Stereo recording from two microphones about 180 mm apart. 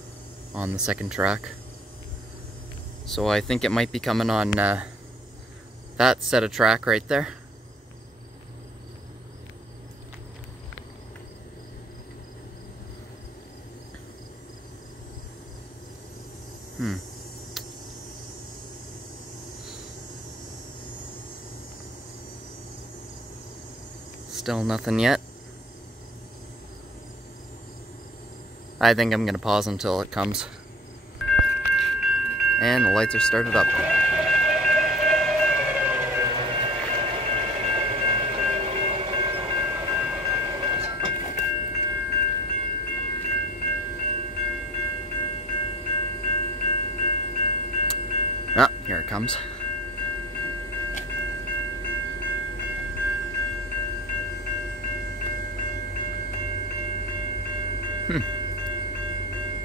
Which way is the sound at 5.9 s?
5° right (ahead or behind).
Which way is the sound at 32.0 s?
5° right (ahead or behind).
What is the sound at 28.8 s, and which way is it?
Speech, centre (ahead or behind).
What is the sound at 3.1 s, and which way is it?
Speech, centre (ahead or behind).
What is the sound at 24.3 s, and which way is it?
Speech, centre (ahead or behind).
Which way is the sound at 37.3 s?
30° right (ahead or behind).